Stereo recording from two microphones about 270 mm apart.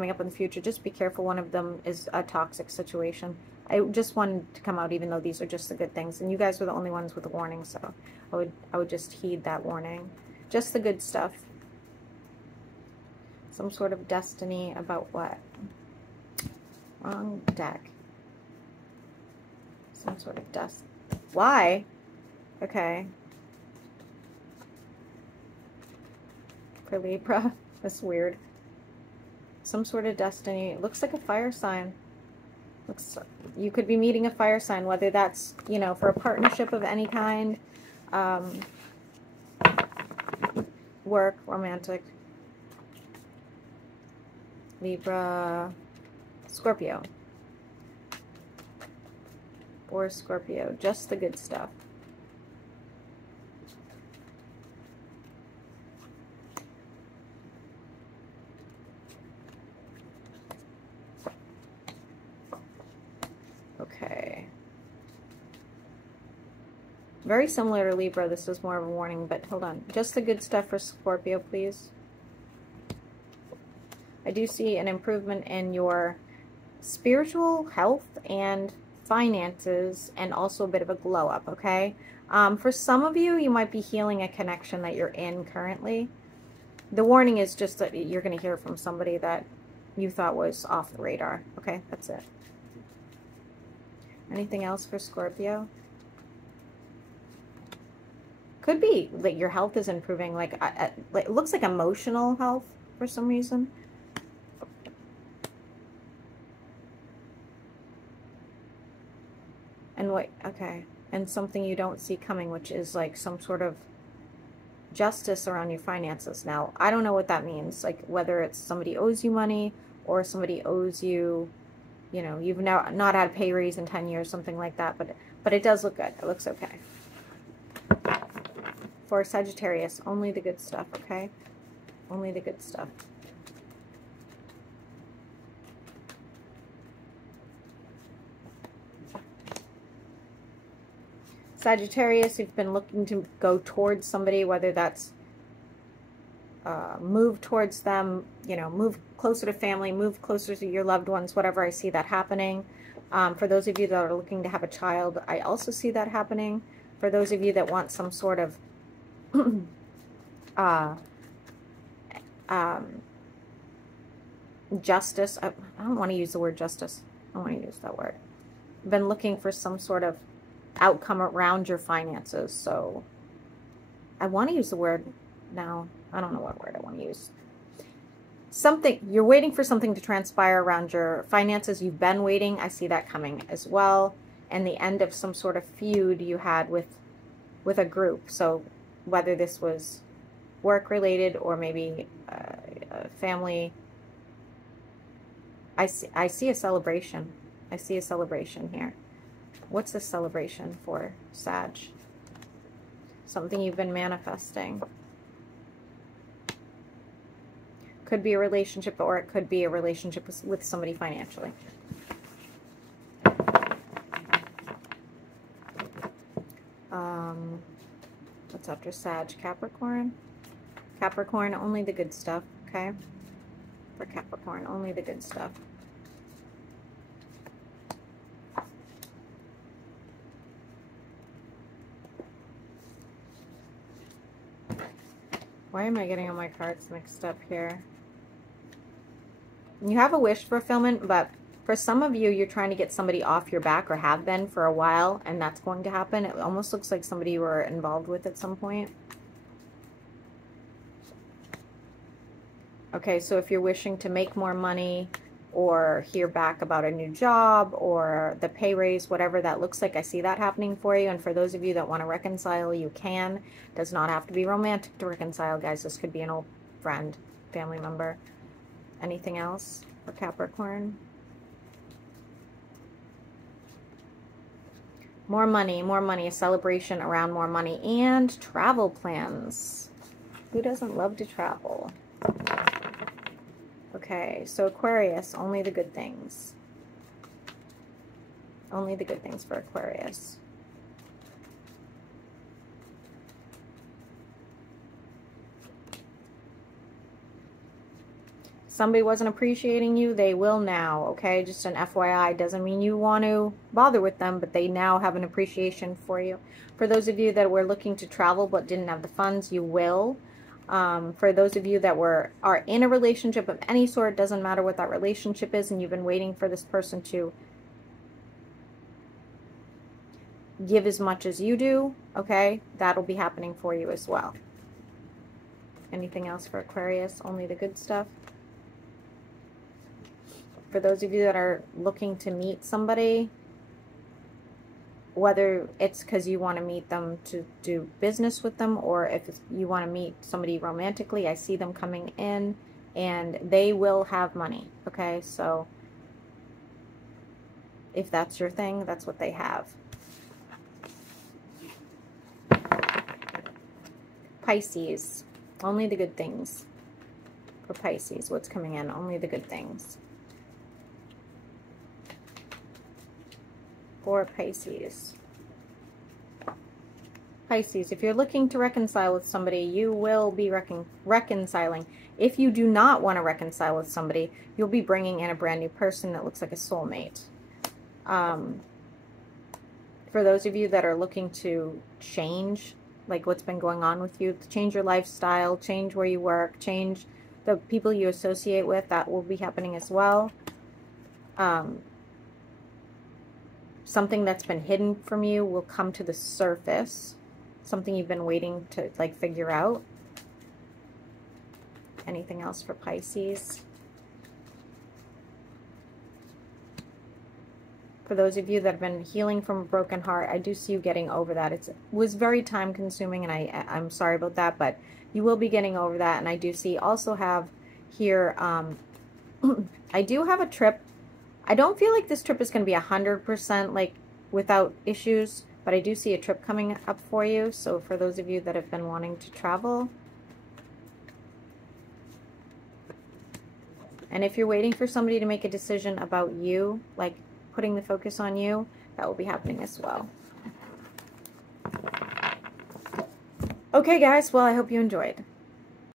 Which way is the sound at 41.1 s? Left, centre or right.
Centre.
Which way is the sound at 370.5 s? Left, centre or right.
Centre.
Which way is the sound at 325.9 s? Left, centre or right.
Centre.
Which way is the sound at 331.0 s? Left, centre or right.
Centre.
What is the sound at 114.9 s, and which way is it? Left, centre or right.
A woman's voice, centre.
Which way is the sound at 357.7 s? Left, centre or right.
Centre.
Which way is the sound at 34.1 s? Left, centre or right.
Centre.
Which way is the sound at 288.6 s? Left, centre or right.
Centre.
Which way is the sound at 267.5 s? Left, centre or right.
Centre.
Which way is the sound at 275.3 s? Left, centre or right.
Centre.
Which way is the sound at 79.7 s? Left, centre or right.
Centre.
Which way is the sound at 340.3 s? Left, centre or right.
Centre.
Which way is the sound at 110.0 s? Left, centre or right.
Centre.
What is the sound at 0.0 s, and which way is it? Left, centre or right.
A woman's voice, centre.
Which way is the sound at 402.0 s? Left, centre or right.
Centre.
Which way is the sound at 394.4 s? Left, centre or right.
Centre.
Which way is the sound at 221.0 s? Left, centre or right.
Centre.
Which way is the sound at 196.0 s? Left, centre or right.
Centre.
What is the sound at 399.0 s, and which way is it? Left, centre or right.
A woman's voice, centre.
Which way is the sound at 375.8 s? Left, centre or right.
Centre.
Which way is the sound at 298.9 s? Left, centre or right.
Centre.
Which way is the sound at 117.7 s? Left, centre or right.
Centre.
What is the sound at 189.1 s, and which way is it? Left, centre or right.
Speech, centre.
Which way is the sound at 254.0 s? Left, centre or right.
Centre.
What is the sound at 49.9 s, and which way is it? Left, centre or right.
A woman's voice, centre.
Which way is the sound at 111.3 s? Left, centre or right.
Centre.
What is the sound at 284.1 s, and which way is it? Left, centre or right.
Speech, centre.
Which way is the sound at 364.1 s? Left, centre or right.
Centre.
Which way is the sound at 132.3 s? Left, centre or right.
Centre.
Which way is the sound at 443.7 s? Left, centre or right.
Centre.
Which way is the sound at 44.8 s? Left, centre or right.
Centre.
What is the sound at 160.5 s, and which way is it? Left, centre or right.
Speech, centre.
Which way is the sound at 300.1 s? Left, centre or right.
Centre.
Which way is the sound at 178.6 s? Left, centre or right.
Centre.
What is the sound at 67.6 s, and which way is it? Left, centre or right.
A woman's voice, centre.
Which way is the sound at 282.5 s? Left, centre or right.
Centre.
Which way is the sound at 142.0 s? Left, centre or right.
Centre.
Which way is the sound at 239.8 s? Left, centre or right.
Centre.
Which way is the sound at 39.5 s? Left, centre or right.
Centre.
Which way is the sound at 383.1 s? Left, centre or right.
Centre.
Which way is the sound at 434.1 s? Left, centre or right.
Centre.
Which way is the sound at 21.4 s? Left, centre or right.
Centre.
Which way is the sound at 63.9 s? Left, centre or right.
Centre.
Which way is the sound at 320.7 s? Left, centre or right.
Centre.